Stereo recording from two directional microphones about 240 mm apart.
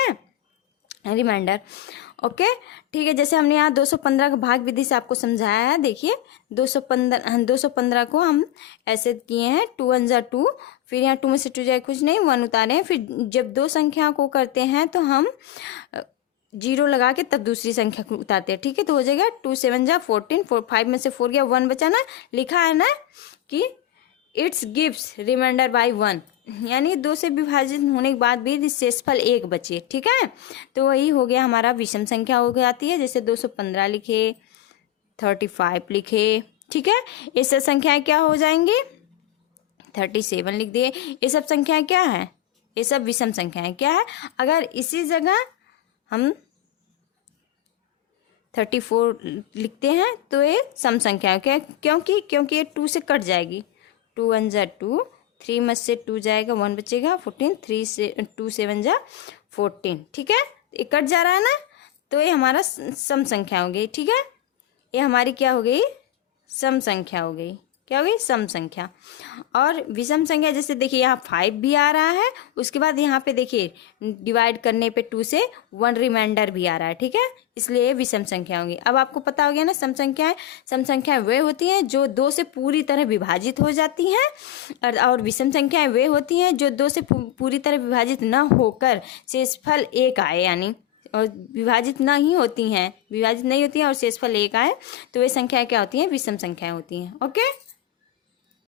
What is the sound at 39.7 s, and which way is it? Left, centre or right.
A woman's voice, left.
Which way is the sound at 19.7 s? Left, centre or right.
Left.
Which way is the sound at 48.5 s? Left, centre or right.
Left.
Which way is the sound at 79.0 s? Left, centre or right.
Left.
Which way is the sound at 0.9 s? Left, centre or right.
Left.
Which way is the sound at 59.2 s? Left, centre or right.
Left.